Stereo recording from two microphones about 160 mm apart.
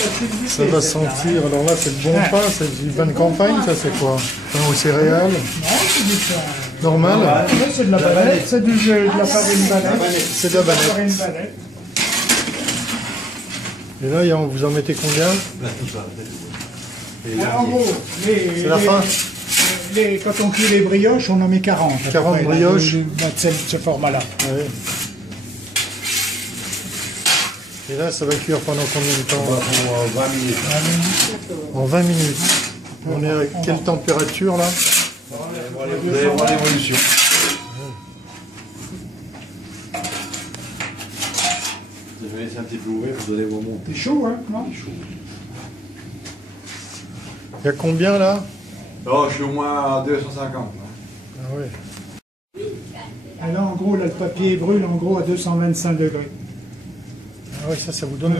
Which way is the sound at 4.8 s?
25° left (ahead or behind).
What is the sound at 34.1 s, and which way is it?
Mechanisms, centre (ahead or behind).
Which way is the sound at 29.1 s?
Centre (ahead or behind).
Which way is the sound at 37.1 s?
Centre (ahead or behind).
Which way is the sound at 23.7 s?
35° right (ahead or behind).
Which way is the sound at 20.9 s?
60° right (ahead or behind).